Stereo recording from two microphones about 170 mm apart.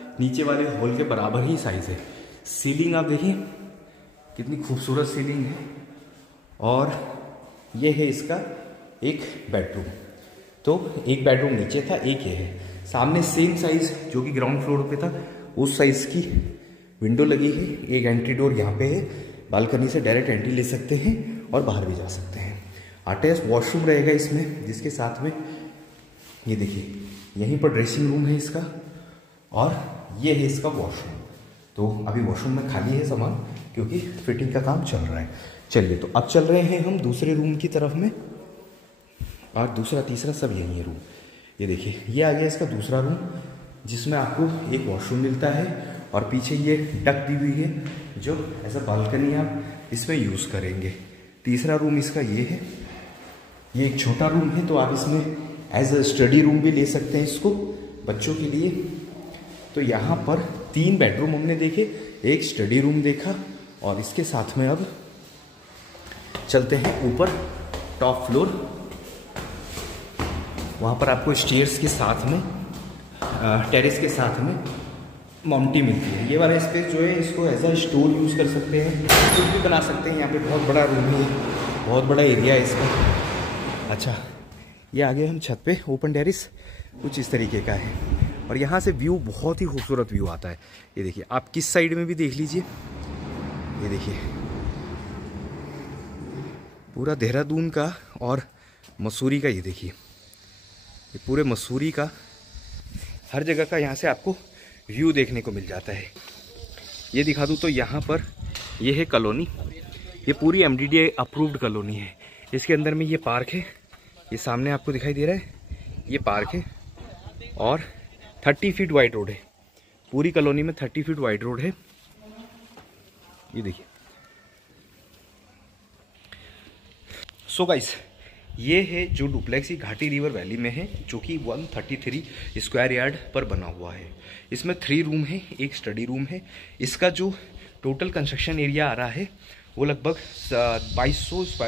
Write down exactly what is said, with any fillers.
नीचे वाले हॉल के बराबर ही साइज है। सीलिंग आप देखिए कितनी खूबसूरत सीलिंग है। और ये है इसका एक बेडरूम। तो एक बेडरूम नीचे था, एक ये है। सामने सेम साइज जो कि ग्राउंड फ्लोर पे था उस साइज की विंडो लगी है। एक एंट्री डोर यहाँ पे है, बालकनी से डायरेक्ट एंट्री ले सकते हैं और बाहर भी जा सकते हैं। अटैच वॉशरूम रहेगा इसमें, जिसके साथ में ये देखिए यहीं पर ड्रेसिंग रूम है इसका और ये है इसका वॉशरूम। तो अभी वॉशरूम में खाली है सामान क्योंकि फिटिंग का काम चल रहा है। चलिए तो अब चल रहे हैं हम दूसरे रूम की तरफ में, और दूसरा तीसरा सब यही है रूम। ये देखिए ये आ गया इसका दूसरा रूम, जिसमें आपको एक वॉशरूम मिलता है और पीछे ये डक दी हुई है जो ऐसा बालकनी आप इसमें यूज़ करेंगे। तीसरा रूम इसका ये है। ये एक छोटा रूम है तो आप इसमें एज अ स्टडी रूम भी ले सकते हैं इसको बच्चों के लिए। तो यहाँ पर तीन बेडरूम हमने देखे, एक स्टडी रूम देखा और इसके साथ में अब चलते हैं ऊपर टॉप फ्लोर। वहाँ पर आपको स्टेयर्स के साथ में टेरेस के साथ में माउंटी मिलती है। ये वाला स्पेस जो है इसको एज अ स्टोर यूज़ कर सकते हैं, कुछ भी बना सकते हैं। यहाँ पे बहुत बड़ा रूम है, बहुत बड़ा एरिया है इसका। अच्छा ये आगे हम छत पे ओपन टेरेस कुछ इस तरीके का है और यहाँ से व्यू बहुत ही खूबसूरत व्यू आता है। ये देखिए आप किस साइड में भी देख लीजिए, ये देखिए पूरा देहरादून का और मसूरी का। ये देखिए ये पूरे मसूरी का हर जगह का यहाँ से आपको व्यू देखने को मिल जाता है। ये दिखा दूँ तो यहाँ पर ये है कॉलोनी, ये पूरी M D D A approved colony है। इसके अंदर में ये पार्क है, ये सामने आपको दिखाई दे रहा है, ये पार्क है और थर्टी फीट वाइड रोड है। पूरी कॉलोनी में थर्टी फीट वाइड रोड है। ये देखिए सो गाइस ये है जो डुप्लेक्स घाटी रिवर वैली में है, जो कि एक सौ तैंतीस स्क्वायर यार्ड पर बना हुआ है। इसमें थ्री रूम है, एक स्टडी रूम है। इसका जो टोटल कंस्ट्रक्शन एरिया आ रहा है वो लगभग बाईस सौ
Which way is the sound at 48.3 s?
20° left (ahead or behind).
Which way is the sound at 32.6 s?
25° left (ahead or behind).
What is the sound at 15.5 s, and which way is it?
A man's voice, 20° left (ahead or behind).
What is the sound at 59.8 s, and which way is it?
A man's voice, 25° left (ahead or behind).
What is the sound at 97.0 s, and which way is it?
Speech, 5° left (ahead or behind).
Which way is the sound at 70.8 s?
15° left (ahead or behind).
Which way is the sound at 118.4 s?
5° left (ahead or behind).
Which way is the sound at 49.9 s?
10° left (ahead or behind).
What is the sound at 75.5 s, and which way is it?
A man's voice, 35° left (ahead or behind).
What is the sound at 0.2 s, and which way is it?
A man's voice, 35° left (ahead or behind).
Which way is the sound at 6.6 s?
35° left (ahead or behind).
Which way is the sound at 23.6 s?
20° left (ahead or behind).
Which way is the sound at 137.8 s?
5° left (ahead or behind).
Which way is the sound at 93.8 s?
5° left (ahead or behind).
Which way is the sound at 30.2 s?
25° left (ahead or behind).